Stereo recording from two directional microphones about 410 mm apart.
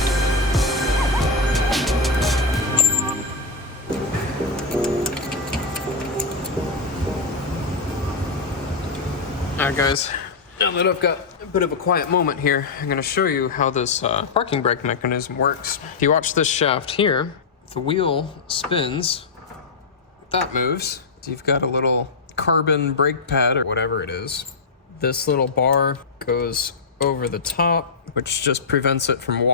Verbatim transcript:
Alright guys, now that I've got a bit of a quiet moment here, I'm going to show you how this uh, parking brake mechanism works. If you watch this shaft here, if the wheel spins, that moves. You've got a little carbon brake pad or whatever it is. This little bar goes over the top, which just prevents it from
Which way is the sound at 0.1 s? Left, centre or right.
Centre.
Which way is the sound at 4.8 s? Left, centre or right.
Centre.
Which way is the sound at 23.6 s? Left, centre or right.
Left.